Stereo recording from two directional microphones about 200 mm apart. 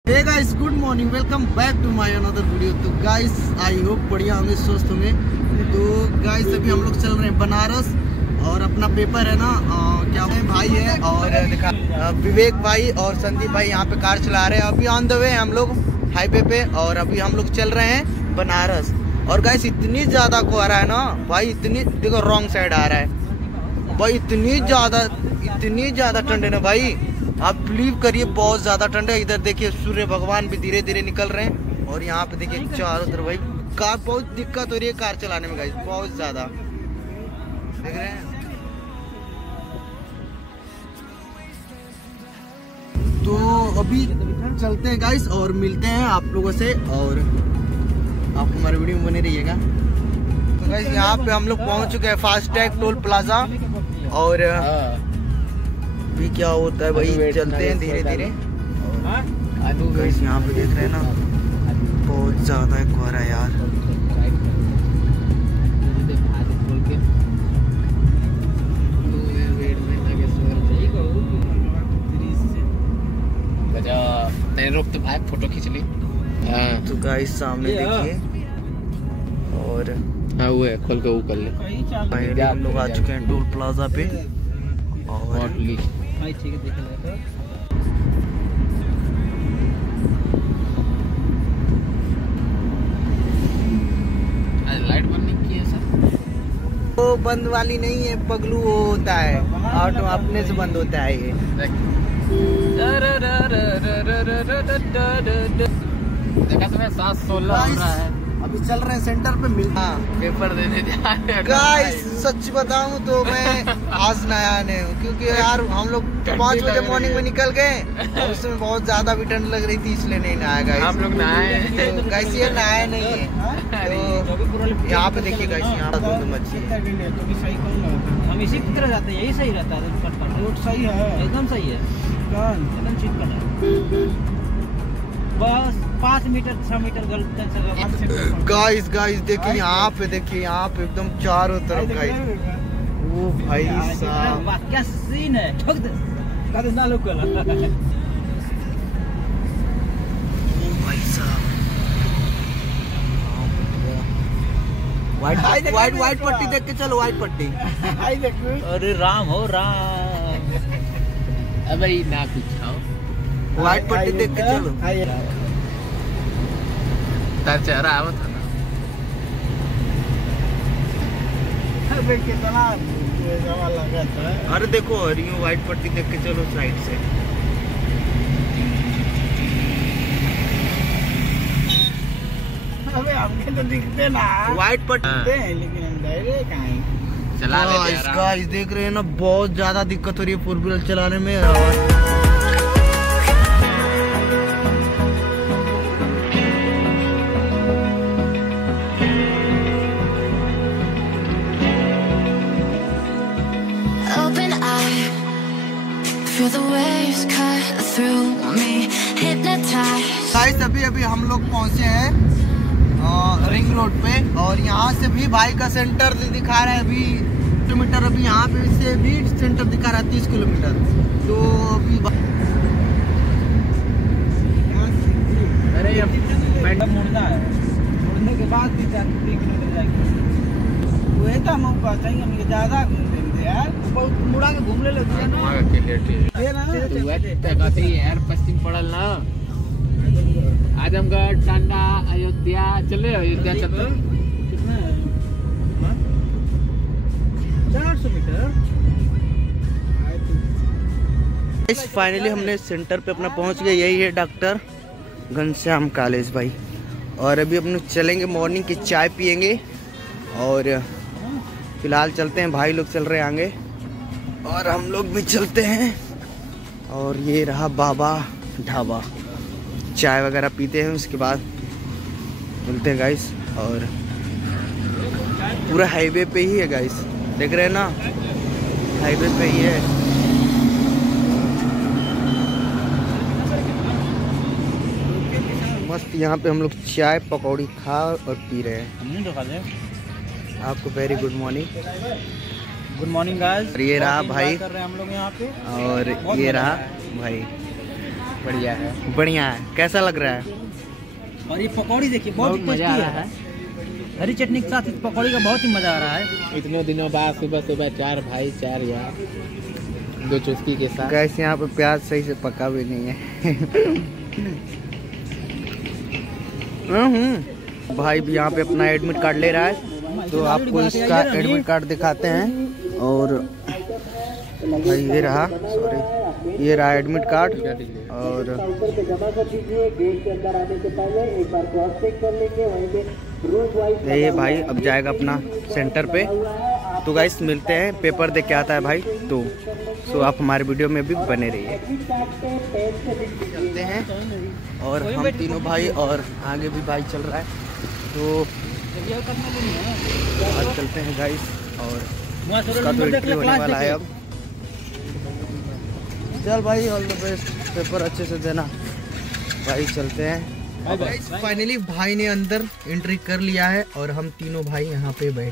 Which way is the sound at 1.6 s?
Centre (ahead or behind).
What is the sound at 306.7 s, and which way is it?
Speech, 35° right (ahead or behind).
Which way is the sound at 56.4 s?
5° left (ahead or behind).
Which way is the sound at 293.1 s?
10° left (ahead or behind).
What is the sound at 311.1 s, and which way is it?
Speech, 5° left (ahead or behind).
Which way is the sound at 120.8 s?
15° left (ahead or behind).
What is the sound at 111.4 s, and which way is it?
Speech, centre (ahead or behind).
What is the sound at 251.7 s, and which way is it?
A man's voice, 5° right (ahead or behind).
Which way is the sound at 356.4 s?
5° left (ahead or behind).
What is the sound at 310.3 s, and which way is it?
Speech, 20° right (ahead or behind).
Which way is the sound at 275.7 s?
Centre (ahead or behind).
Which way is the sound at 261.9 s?
15° left (ahead or behind).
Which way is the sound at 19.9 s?
5° right (ahead or behind).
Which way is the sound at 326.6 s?
5° left (ahead or behind).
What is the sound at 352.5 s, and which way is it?
Speech, 70° left (ahead or behind).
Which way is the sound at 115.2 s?
Centre (ahead or behind).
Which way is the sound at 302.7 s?
20° right (ahead or behind).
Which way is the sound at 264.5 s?
15° left (ahead or behind).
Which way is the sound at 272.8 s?
5° left (ahead or behind).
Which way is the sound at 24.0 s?
5° left (ahead or behind).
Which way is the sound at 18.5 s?
15° left (ahead or behind).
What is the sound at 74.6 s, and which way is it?
Speech, 55° left (ahead or behind).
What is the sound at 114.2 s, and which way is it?
Vehicle, centre (ahead or behind).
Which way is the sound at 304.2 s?
5° right (ahead or behind).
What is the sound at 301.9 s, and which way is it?
Speech, 45° left (ahead or behind).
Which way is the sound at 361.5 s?
5° right (ahead or behind).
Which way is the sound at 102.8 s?
25° left (ahead or behind).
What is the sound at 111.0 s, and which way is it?
Speech, 15° left (ahead or behind).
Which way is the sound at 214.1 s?
5° left (ahead or behind).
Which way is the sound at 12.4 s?
Centre (ahead or behind).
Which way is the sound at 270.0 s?
10° left (ahead or behind).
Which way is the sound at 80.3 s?
60° left (ahead or behind).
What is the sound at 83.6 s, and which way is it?
Speech, 5° left (ahead or behind).